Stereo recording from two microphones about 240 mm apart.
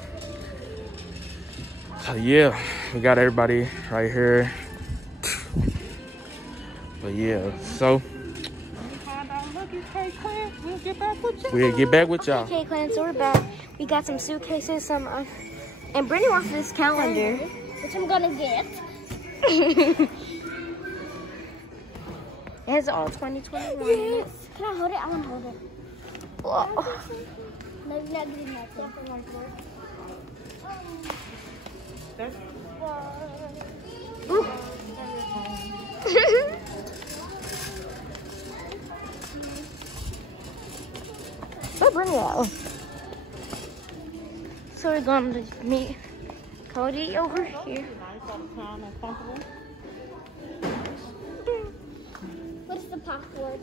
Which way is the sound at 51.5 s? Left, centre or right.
Centre.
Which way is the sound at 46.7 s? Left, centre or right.
Centre.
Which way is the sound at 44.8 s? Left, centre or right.
Centre.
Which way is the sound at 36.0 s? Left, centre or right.
Centre.